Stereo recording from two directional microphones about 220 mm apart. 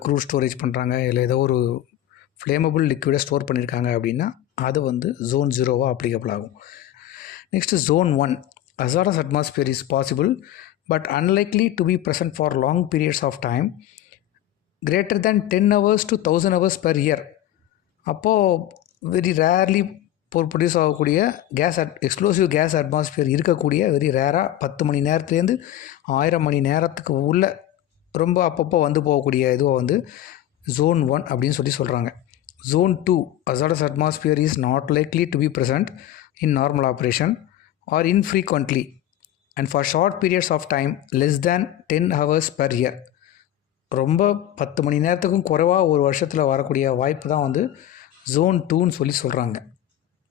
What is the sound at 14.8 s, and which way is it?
Speech, 40° left (ahead or behind).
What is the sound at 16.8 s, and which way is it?
Speech, 40° left (ahead or behind).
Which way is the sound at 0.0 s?
35° left (ahead or behind).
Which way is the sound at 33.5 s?
40° left (ahead or behind).